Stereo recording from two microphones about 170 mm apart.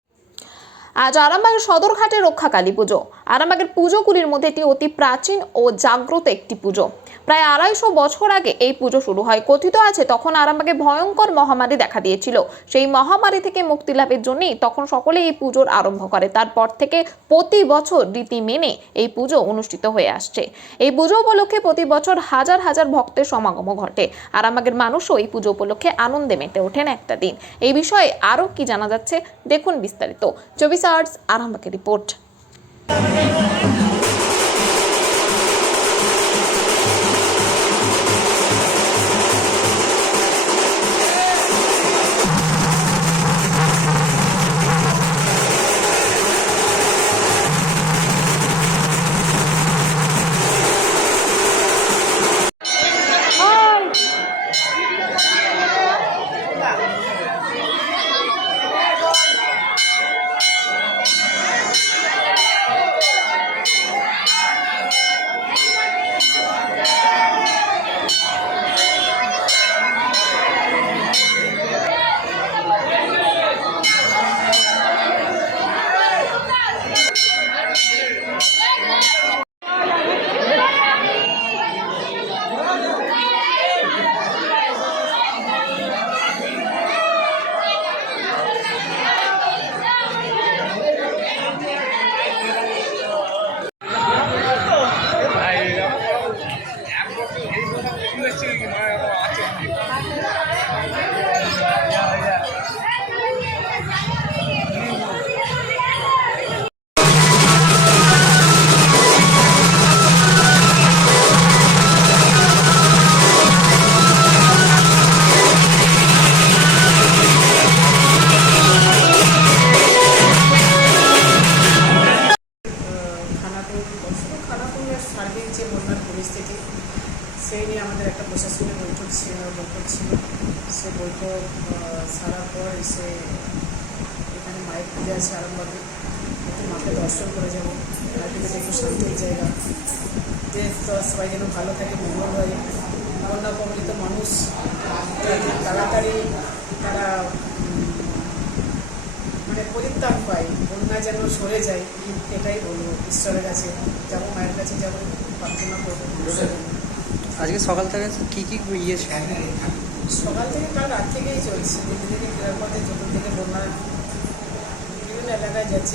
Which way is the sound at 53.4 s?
25° left (ahead or behind).